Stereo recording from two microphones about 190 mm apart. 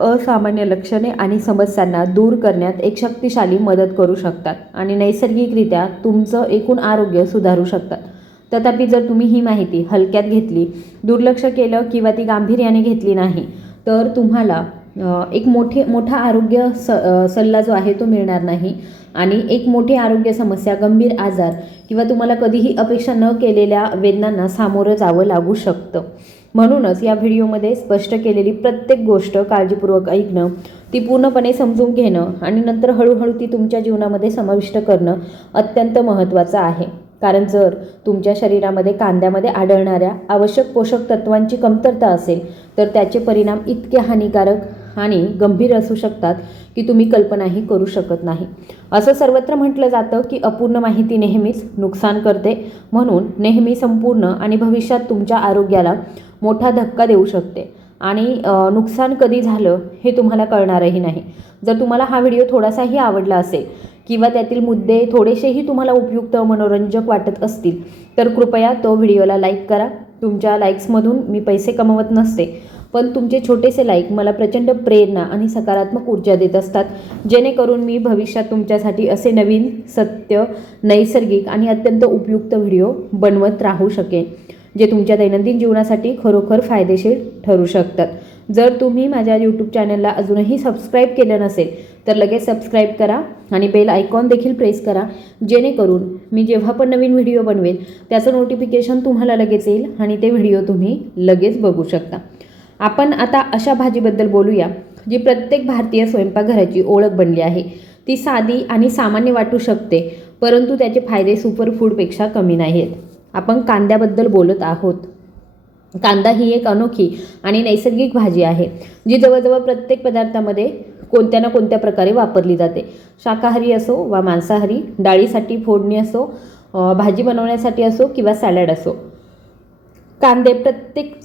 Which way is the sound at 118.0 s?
10° left (ahead or behind).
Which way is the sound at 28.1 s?
15° left (ahead or behind).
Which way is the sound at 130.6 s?
55° right (ahead or behind).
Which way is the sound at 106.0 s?
15° left (ahead or behind).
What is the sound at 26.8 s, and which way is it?
A woman's voice, 10° left (ahead or behind).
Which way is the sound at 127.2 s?
20° right (ahead or behind).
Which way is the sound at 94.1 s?
15° right (ahead or behind).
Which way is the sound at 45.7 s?
15° left (ahead or behind).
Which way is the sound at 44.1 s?
15° left (ahead or behind).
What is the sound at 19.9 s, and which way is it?
A woman's voice, 20° left (ahead or behind).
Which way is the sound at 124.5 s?
15° right (ahead or behind).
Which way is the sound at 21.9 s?
20° left (ahead or behind).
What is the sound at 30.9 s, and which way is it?
A woman's voice, 10° left (ahead or behind).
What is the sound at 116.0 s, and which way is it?
A woman's voice, 5° right (ahead or behind).